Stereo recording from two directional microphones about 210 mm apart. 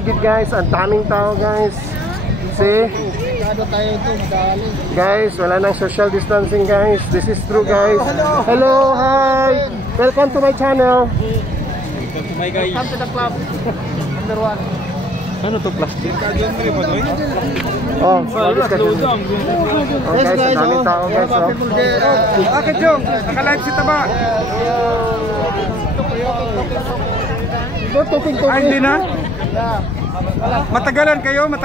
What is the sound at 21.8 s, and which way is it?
Speech, 50° right (ahead or behind).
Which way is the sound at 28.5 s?
10° left (ahead or behind).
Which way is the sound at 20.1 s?
30° right (ahead or behind).